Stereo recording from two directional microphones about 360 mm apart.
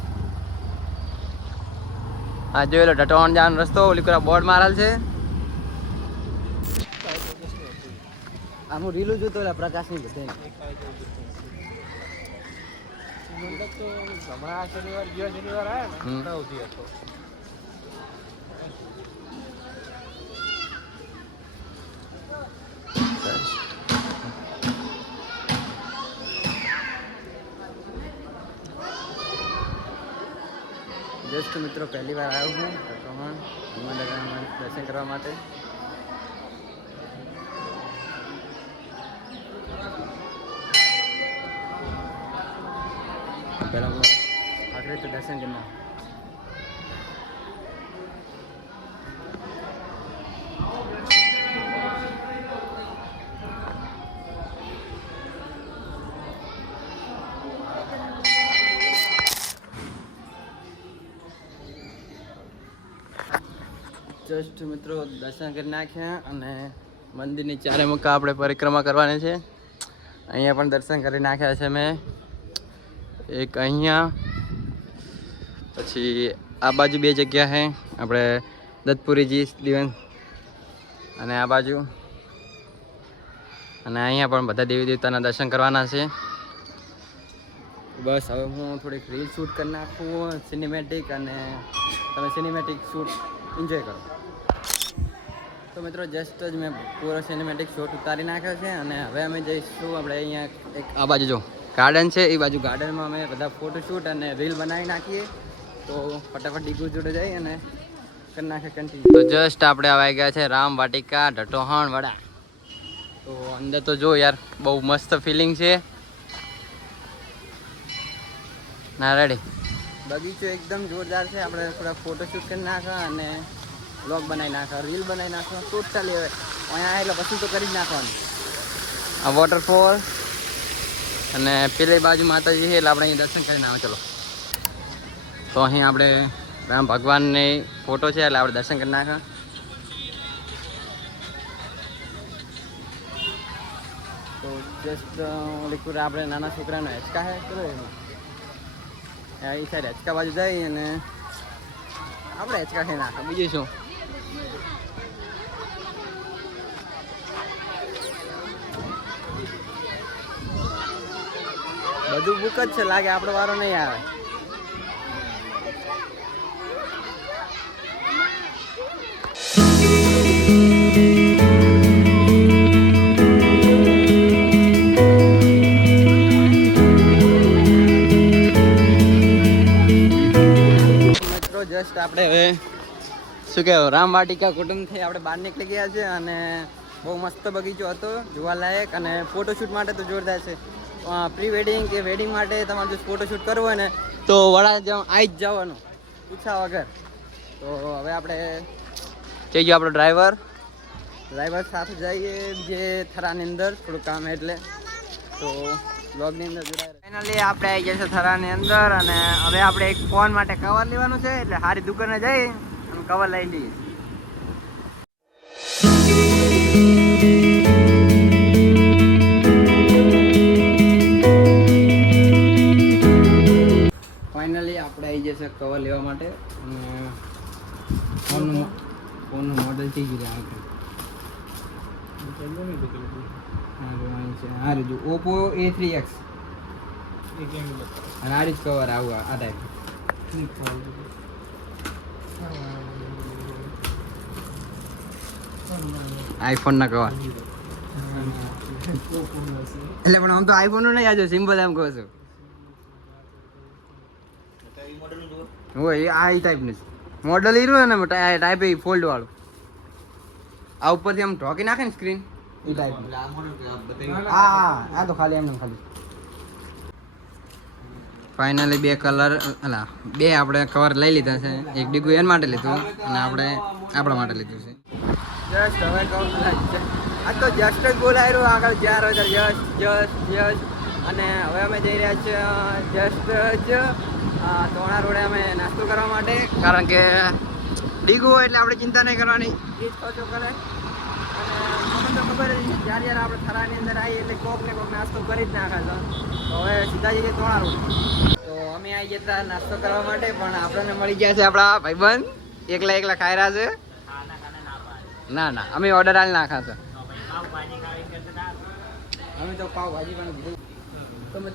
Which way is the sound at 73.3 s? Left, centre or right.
Centre.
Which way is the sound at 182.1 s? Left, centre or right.
Right.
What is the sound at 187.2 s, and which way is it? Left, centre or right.
Speech, centre.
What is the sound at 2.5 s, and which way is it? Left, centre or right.
Speech, centre.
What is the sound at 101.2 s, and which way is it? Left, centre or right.
Speech, centre.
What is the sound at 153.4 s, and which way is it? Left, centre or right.
Speech, right.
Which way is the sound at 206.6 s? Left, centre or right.
Centre.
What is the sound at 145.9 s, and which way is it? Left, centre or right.
Speech, centre.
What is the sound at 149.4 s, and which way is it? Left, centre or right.
Speech, centre.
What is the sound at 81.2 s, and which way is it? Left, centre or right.
Speech, centre.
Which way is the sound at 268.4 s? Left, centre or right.
Centre.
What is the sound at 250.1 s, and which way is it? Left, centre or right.
A man's voice, centre.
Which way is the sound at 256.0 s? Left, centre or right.
Centre.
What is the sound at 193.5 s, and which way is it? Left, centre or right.
Speech, centre.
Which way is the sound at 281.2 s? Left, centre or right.
Centre.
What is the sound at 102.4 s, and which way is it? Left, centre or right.
Speech, centre.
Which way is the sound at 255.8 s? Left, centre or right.
Centre.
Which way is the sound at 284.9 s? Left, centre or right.
Centre.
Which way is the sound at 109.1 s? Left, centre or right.
Centre.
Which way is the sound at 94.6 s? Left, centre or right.
Centre.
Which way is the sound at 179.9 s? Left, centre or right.
Centre.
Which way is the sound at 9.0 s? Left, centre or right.
Centre.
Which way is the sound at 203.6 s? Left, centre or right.
Centre.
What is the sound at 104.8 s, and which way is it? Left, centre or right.
Speech, centre.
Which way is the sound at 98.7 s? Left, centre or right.
Centre.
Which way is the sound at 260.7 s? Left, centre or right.
Centre.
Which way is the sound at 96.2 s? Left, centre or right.
Centre.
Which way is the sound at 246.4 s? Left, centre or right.
Centre.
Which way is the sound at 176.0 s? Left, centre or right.
Centre.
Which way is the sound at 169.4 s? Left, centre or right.
Centre.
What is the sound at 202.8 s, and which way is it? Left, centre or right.
Speech, centre.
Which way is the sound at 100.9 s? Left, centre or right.
Centre.